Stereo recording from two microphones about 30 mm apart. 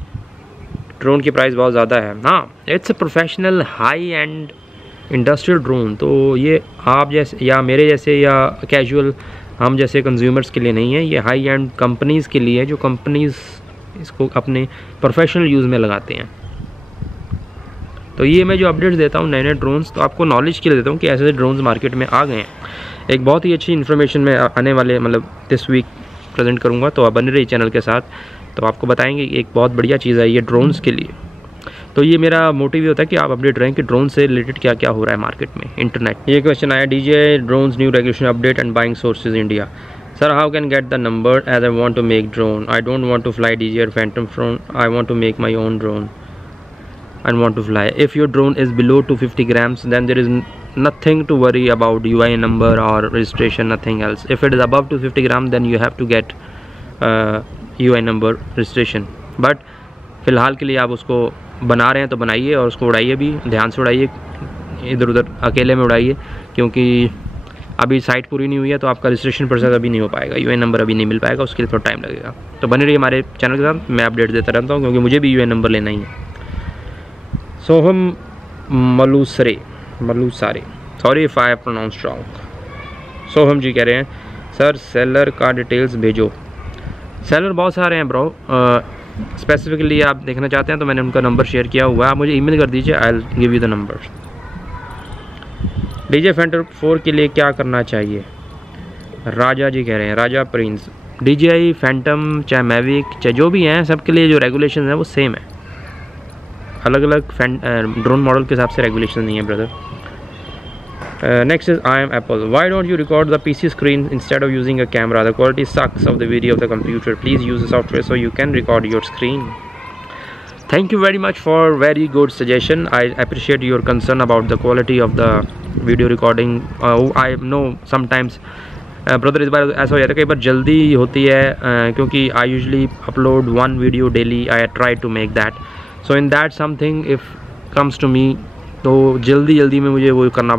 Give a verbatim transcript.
Drone की price बहुत ज़्यादा है। हाँ, it's a professional high and industrial drone, तो ये आप जैसे या मेरे जैसे या कैजुअल हम जैसे कंज्यूमर्स के लिए नहीं है, ये हाई एंड कंपनीज़ के लिए है, जो कंपनीज़ इसको अपने प्रोफेशनल यूज़ में लगाते हैं। तो ये मैं जो अपडेट्स देता हूँ नए नए ड्रोन्स, तो आपको नॉलेज के लिए देता हूँ कि ऐसे ऐसे ड्रोन्स मार्केट में आ गए हैं। एक बहुत ही अच्छी इन्फॉर्मेशन मैं आने वाले मतलब दिस वीक प्रेजेंट करूँगा, तो आप बने रहिए चैनल के साथ, तो आपको बताएंगे एक बहुत बढ़िया चीज़ है ये ड्रोन्स के लिए। तो ये मेरा मोटिव होता है कि आप अपडेट रहें कि ड्रोन से रिलेटेड क्या क्या हो रहा है मार्केट में, इंटरनेट। ये क्वेश्चन आया, DJ drones new regulation update and buying sources India. Sir, how can get the number as I want to make drone, I don't want to fly DJ और Phantom drone, I want to make my own drone and want to fly. If your drone is below two hundred fifty grams, then there is nothing to worry about U I N number or registration, nothing else. If it is above two hundred fifty grams, then you have to get uh, U I N number registration. But फ़िलहाल के लिए आप उसको बना रहे हैं तो बनाइए और उसको उड़ाइए भी, ध्यान से उड़ाइए, इधर उधर अकेले में उड़ाइए, क्योंकि अभी साइट पूरी नहीं हुई है तो आपका रजिस्ट्रेशन प्रोसेस अभी नहीं हो पाएगा, यू आई एन नंबर अभी नहीं मिल पाएगा, उसके लिए थोड़ा टाइम लगेगा। तो बने रहिए हमारे चैनल के साथ, मैं अपडेट देता रहता हूँ, क्योंकि मुझे भी यू आई एन नंबर लेना ही है। सोहम मलूसरे मलूसारे sorry if I pronounce wrong. सोहम जी कह रहे हैं, सर सेलर का डिटेल्स भेजो। सेलर बहुत सारे हैं ब्रो, स्पेसिफिकली आप देखना चाहते हैं तो मैंने उनका नंबर शेयर किया हुआ है, आप मुझे ईमेल कर दीजिए, I will give you the number. DJ Phantom four के लिए क्या करना चाहिए, राजा जी कह रहे हैं, राजा प्रिंस। डी जे आई फैंटम चाहे मैविक चाहे जो भी हैं, सबके लिए जो रेगुलेशन है वो सेम है, अलग अलग ड्रोन मॉडल के हिसाब से रेगुलेशन नहीं है brother. Next is I am Apple, why don't you record the PC screen instead of using a camera, the quality sucks of the video of the computer, please use the software so you can record your screen. Thank you very much for very good suggestion, I appreciate your concern about the quality of the video recording. I know sometimes brother इस बार ऐसा हो जाता है, कई बार जल्दी होती है, uh, क्योंकि I usually upload one video daily, I try to make that, so in that something if comes to me, तो जल्दी जल्दी में मुझे वो करना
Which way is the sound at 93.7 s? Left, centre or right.
Centre.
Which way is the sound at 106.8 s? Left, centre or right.
Centre.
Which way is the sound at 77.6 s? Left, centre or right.
Centre.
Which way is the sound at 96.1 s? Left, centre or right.
Centre.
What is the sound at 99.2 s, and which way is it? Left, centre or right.
Speech, centre.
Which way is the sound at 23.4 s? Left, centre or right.
Centre.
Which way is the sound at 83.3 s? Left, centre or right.
Centre.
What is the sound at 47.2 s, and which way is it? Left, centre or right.
Speech, centre.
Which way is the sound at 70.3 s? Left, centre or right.
Centre.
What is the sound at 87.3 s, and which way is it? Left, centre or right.
A man's voice, centre.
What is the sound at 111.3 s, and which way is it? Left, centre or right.
Speech, centre.